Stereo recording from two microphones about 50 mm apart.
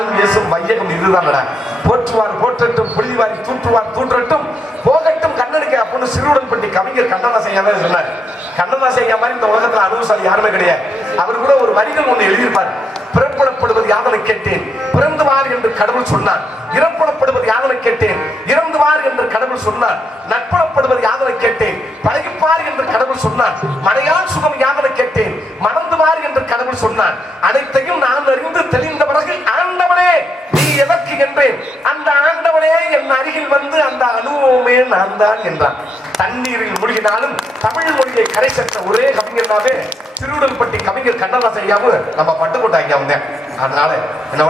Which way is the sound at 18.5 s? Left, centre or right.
Centre.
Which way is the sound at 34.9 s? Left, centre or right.
Centre.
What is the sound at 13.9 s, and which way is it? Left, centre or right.
A man's voice, centre.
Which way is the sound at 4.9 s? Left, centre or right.
Centre.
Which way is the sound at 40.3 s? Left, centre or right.
Centre.